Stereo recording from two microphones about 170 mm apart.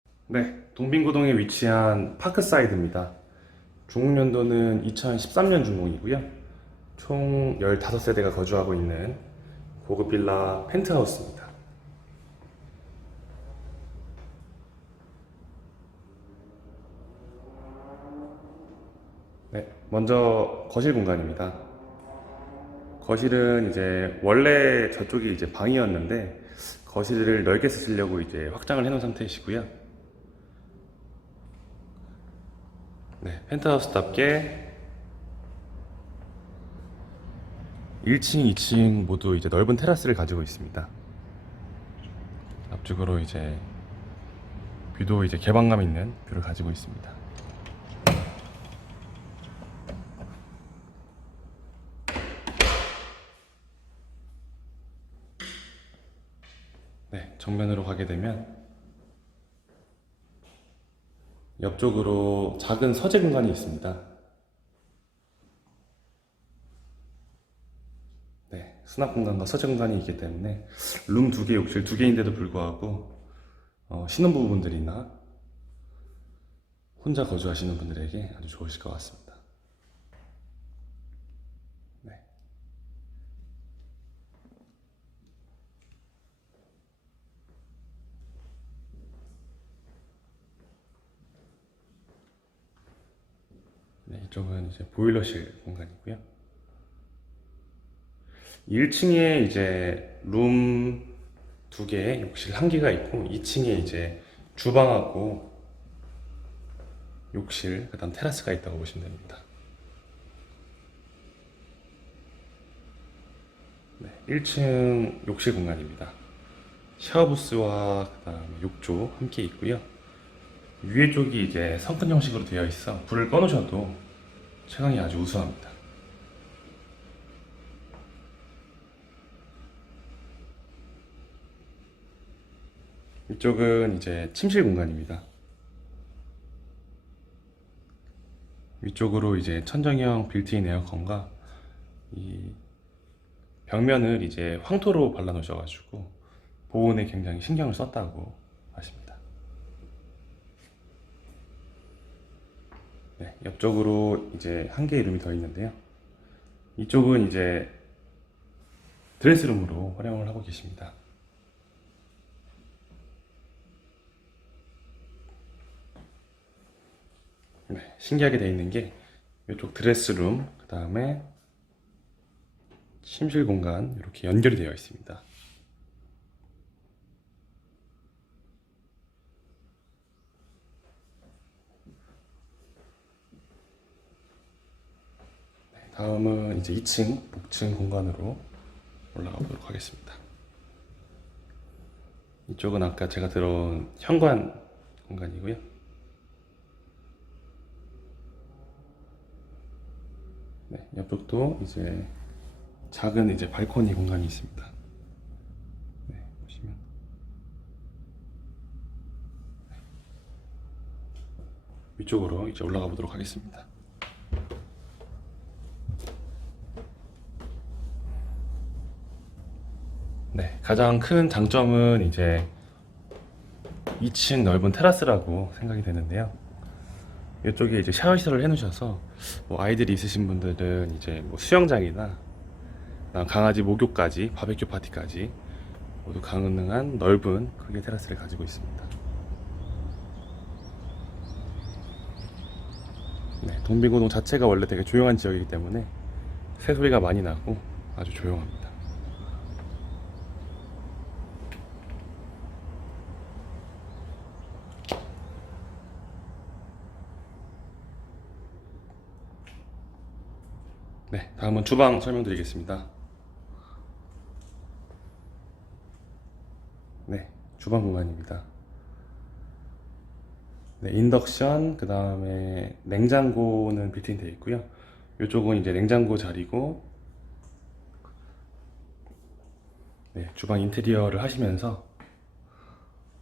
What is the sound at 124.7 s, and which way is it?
Speech, centre (ahead or behind).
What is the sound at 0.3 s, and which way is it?
Speech, 5° right (ahead or behind).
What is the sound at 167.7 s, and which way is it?
Speech, 10° left (ahead or behind).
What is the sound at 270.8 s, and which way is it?
Speech, 20° left (ahead or behind).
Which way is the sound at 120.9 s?
10° left (ahead or behind).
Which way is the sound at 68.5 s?
20° right (ahead or behind).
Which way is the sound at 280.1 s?
10° right (ahead or behind).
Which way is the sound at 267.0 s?
15° left (ahead or behind).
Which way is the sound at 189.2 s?
Centre (ahead or behind).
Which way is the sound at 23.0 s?
15° right (ahead or behind).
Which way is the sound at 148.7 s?
15° left (ahead or behind).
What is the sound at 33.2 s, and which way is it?
Speech, centre (ahead or behind).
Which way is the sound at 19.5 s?
20° right (ahead or behind).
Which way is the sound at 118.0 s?
Centre (ahead or behind).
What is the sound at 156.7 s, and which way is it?
Speech, 10° left (ahead or behind).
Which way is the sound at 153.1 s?
10° left (ahead or behind).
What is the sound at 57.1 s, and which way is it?
Speech, 5° right (ahead or behind).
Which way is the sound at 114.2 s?
10° right (ahead or behind).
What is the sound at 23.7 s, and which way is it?
A man's voice, 15° right (ahead or behind).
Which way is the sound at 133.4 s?
5° left (ahead or behind).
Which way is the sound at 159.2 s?
10° left (ahead or behind).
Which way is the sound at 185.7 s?
20° left (ahead or behind).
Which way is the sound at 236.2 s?
Centre (ahead or behind).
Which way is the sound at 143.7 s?
5° right (ahead or behind).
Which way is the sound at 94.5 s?
10° left (ahead or behind).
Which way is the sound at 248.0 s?
5° right (ahead or behind).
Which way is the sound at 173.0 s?
5° right (ahead or behind).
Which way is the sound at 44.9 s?
10° right (ahead or behind).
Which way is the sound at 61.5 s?
25° right (ahead or behind).